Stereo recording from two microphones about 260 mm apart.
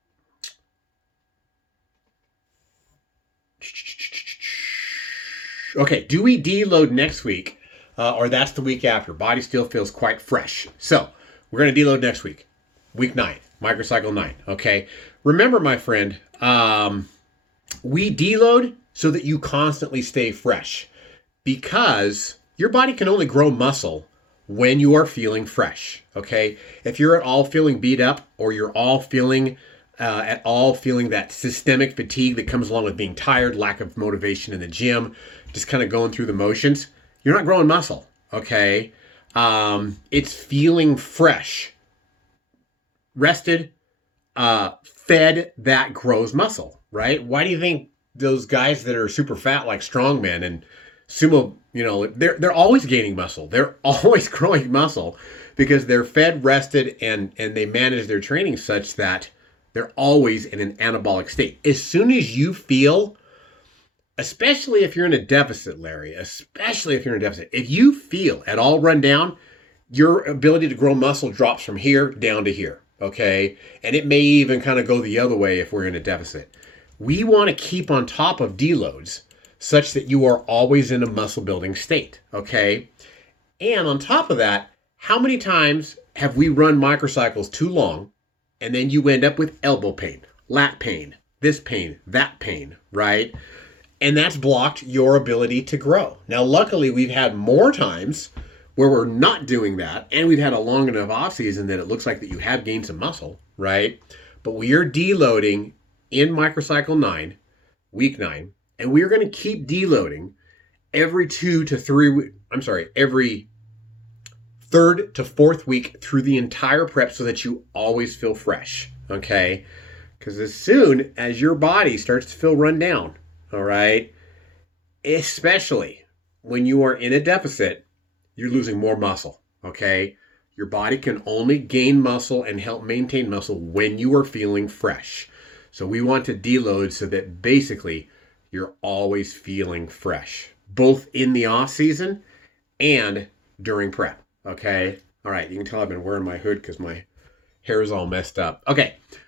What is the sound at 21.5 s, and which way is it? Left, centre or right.
Speech, centre.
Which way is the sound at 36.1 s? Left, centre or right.
Left.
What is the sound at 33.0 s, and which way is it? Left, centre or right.
Speech, left.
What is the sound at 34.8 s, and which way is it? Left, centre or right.
Speech, centre.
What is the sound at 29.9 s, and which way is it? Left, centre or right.
Speech, centre.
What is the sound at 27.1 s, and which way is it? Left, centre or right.
Speech, centre.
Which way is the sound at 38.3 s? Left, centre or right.
Left.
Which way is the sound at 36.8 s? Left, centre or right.
Left.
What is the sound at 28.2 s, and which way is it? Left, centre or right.
Speech, left.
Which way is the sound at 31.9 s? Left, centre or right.
Left.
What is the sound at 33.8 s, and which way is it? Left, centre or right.
Speech, left.